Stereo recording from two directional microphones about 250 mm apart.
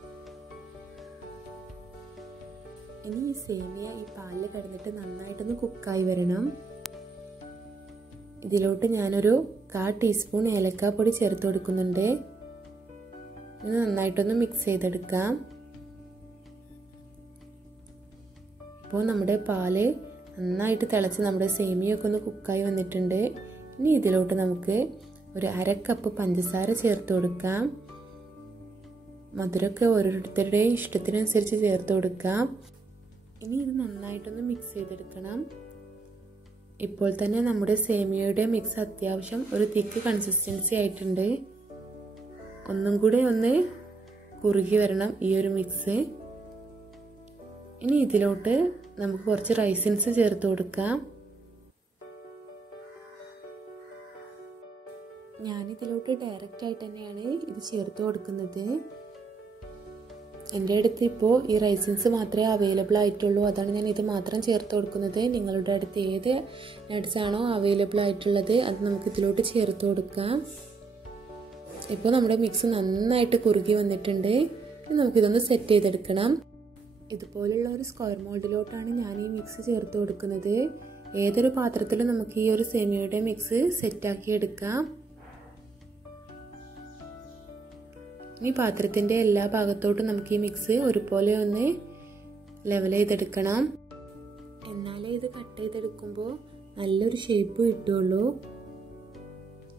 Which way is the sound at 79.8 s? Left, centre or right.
Centre.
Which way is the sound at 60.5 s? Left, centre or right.
Centre.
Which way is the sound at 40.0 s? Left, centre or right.
Centre.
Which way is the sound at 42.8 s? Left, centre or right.
Centre.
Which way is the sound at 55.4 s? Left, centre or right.
Centre.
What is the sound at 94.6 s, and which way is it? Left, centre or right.
Music, right.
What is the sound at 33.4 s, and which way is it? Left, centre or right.
Speech, centre.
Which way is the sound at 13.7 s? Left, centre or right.
Centre.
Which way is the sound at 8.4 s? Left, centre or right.
Centre.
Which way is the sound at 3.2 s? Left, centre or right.
Centre.